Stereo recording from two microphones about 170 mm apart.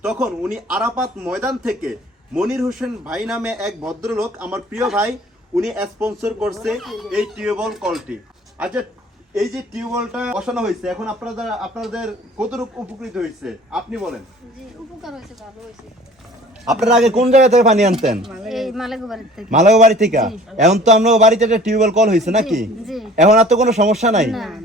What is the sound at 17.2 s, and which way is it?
A man's voice, 40° right (ahead or behind).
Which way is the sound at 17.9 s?
5° right (ahead or behind).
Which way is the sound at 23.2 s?
40° right (ahead or behind).